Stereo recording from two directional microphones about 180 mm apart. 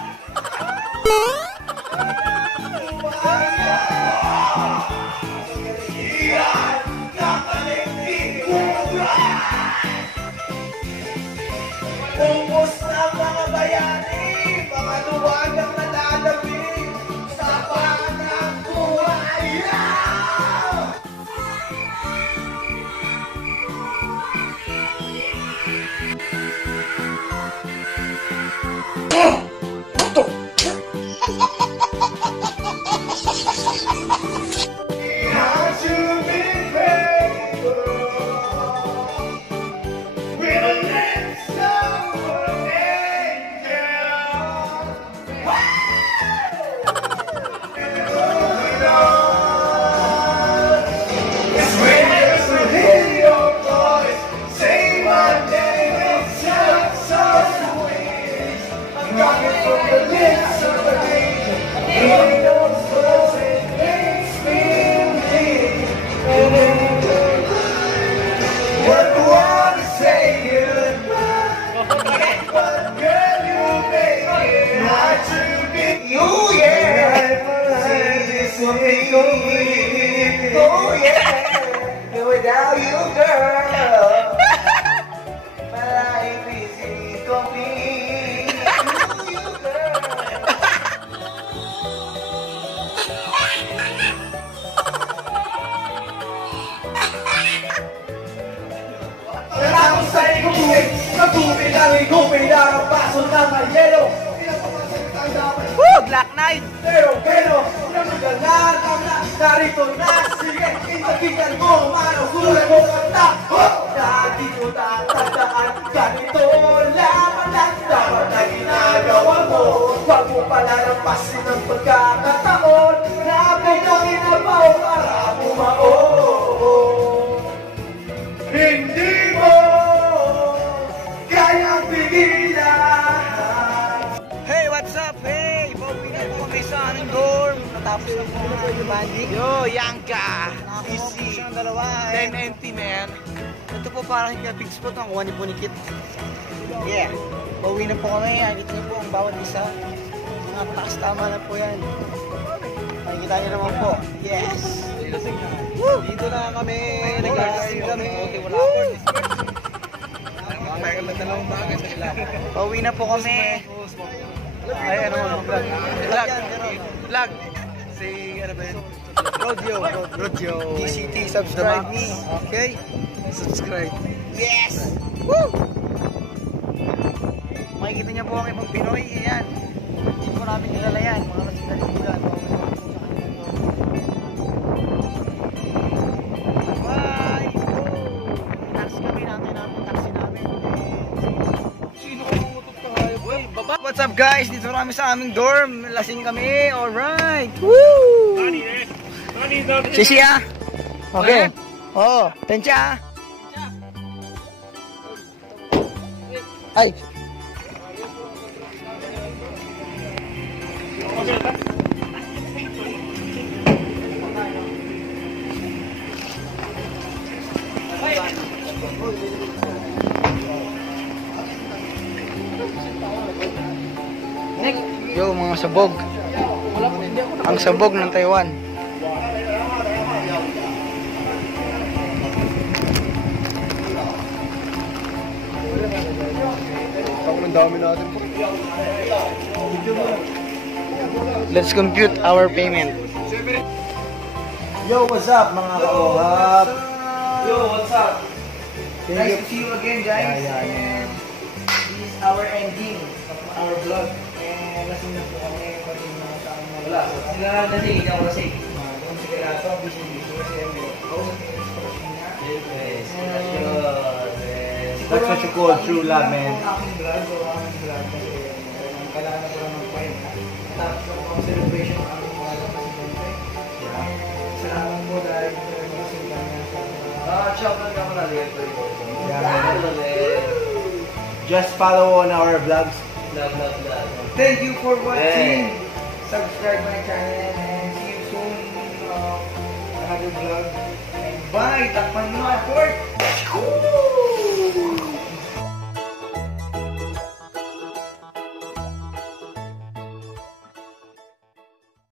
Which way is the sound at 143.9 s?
10° right (ahead or behind).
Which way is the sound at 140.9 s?
20° left (ahead or behind).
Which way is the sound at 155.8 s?
15° right (ahead or behind).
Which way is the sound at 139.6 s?
Centre (ahead or behind).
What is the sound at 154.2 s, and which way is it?
Speech, 20° right (ahead or behind).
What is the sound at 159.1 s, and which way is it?
Speech, centre (ahead or behind).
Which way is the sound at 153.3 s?
20° right (ahead or behind).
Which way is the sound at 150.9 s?
25° right (ahead or behind).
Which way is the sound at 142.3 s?
10° left (ahead or behind).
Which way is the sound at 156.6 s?
5° right (ahead or behind).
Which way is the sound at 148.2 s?
20° right (ahead or behind).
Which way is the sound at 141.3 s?
20° right (ahead or behind).